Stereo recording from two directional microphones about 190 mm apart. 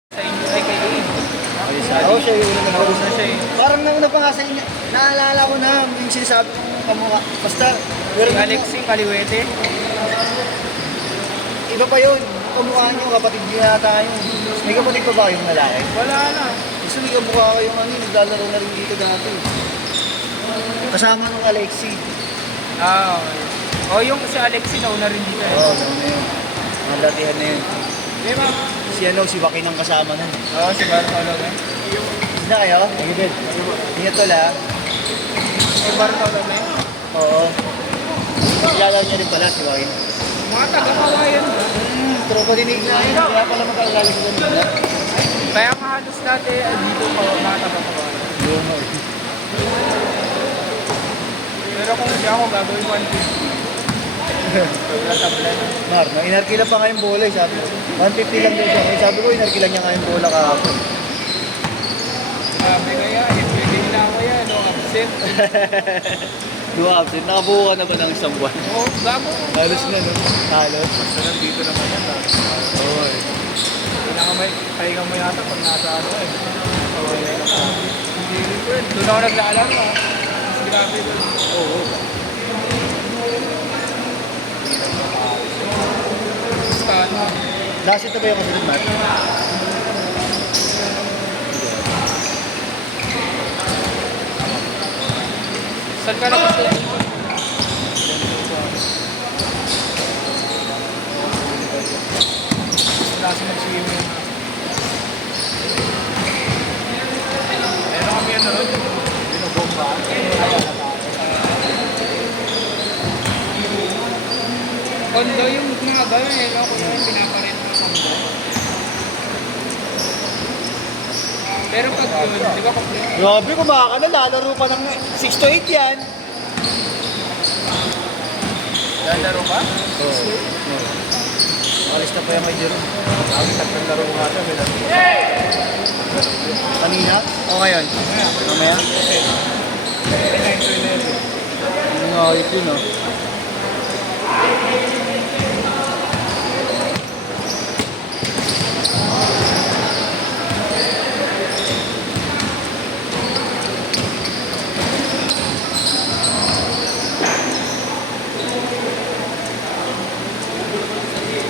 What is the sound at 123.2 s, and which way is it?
Speech, 35° left (ahead or behind).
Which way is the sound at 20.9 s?
70° right (ahead or behind).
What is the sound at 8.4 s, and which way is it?
Speech, 10° right (ahead or behind).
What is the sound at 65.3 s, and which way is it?
Speech, 45° left (ahead or behind).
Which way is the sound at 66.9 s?
40° left (ahead or behind).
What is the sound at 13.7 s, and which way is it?
Speech, 45° right (ahead or behind).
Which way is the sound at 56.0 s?
50° right (ahead or behind).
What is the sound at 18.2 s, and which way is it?
Speech, 50° right (ahead or behind).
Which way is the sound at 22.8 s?
10° right (ahead or behind).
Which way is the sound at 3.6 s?
45° right (ahead or behind).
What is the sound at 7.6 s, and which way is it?
Speech, 45° right (ahead or behind).